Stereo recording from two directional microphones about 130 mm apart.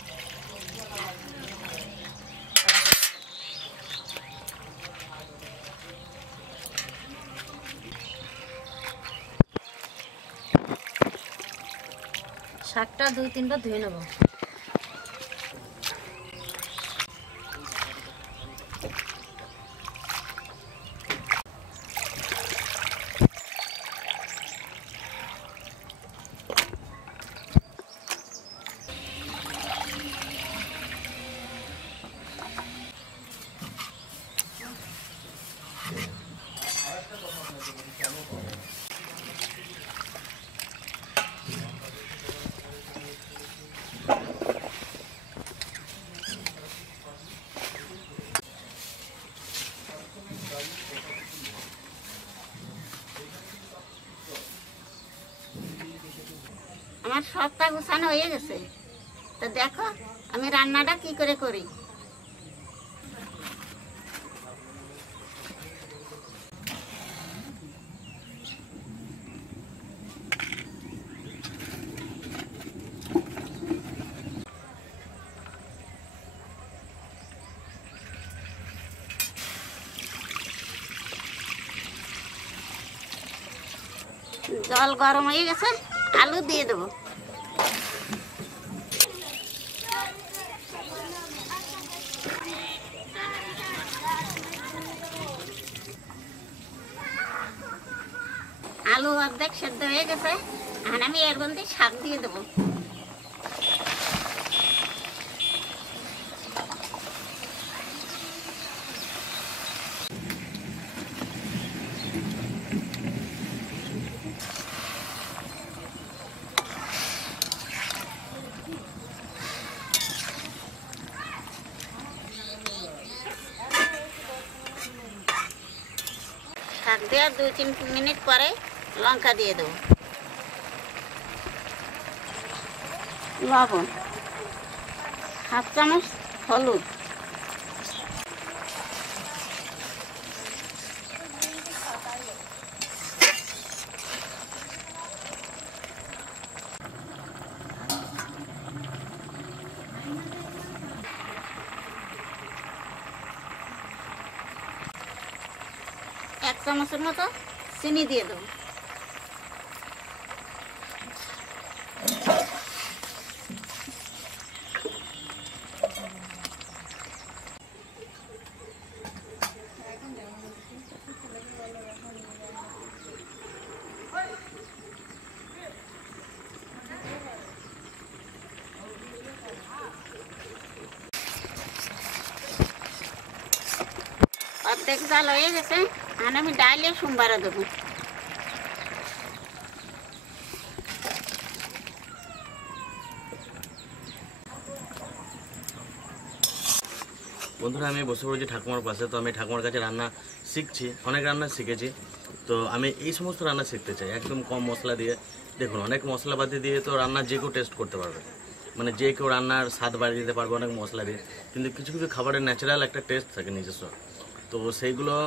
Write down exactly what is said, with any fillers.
শাকটা দুই তিনবার ধুয়ে নেব। আমার সবটা গোছানো হয়ে গেছে, তো দেখো আমি রান্নাটা কি করে করি। জল গরম হয়ে গেছে, আলু দিয়ে দেবো। আলু অর্ধেক সেদ্ধ হয়ে গেছে, আর আমি এর মধ্যে শাক দিয়ে দেবো। শাক দেওয়ার দুই তিন মিনিট পরে লঙ্কা দিয়ে দেবো, লবণ, হাফ চামচ হলুদ, এক চামচের মতো চিনি দিয়ে দেবো। অর্ধেক জাল হয়ে গেছে, আর আমি ডাইলে সোমবারে দেবো। বন্ধুরা আমি বসে পড়েছি ঠাকুমার পাশে, তো আমি ঠাকুমার কাছে রান্না শিখছি, অনেক রান্না শিখেছি। তো আমি এই সমস্ত রান্না শিখতে চাই একদম কম মশলা দিয়ে। দেখুন অনেক মশলাপাতি দিয়ে তো রান্না যে কেউ টেস্ট করতে পারবে, মানে যে কেউ রান্নার স্বাদ বাড়িয়ে দিতে পারবে অনেক মশলা দিয়ে, কিন্তু কিছু কিছু খাবারের ন্যাচারাল একটা টেস্ট থাকে নিজস্ব, তো সেইগুলো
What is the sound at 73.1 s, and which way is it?
Sewing machine, 5° right (ahead or behind).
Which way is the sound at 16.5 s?
5° left (ahead or behind).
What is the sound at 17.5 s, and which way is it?
Music, 15° right (ahead or behind).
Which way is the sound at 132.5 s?
Centre (ahead or behind).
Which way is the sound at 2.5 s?
10° right (ahead or behind).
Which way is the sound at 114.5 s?
5° right (ahead or behind).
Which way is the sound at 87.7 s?
Centre (ahead or behind).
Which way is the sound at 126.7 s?
15° right (ahead or behind).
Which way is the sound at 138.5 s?
5° right (ahead or behind).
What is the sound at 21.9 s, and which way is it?
Trickle, 10° right (ahead or behind).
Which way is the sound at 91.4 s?
Centre (ahead or behind).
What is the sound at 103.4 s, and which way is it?
Reversing beeps, 10° right (ahead or behind).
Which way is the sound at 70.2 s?
20° right (ahead or behind).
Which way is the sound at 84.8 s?
Centre (ahead or behind).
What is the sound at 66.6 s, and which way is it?
Vehicle, 5° right (ahead or behind).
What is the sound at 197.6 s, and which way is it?
Speech, 10° right (ahead or behind).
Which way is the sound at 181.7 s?
15° right (ahead or behind).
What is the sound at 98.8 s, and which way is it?
Speech, 5° right (ahead or behind).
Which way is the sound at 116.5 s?
5° right (ahead or behind).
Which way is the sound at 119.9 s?
5° left (ahead or behind).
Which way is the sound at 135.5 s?
10° left (ahead or behind).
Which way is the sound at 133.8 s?
Centre (ahead or behind).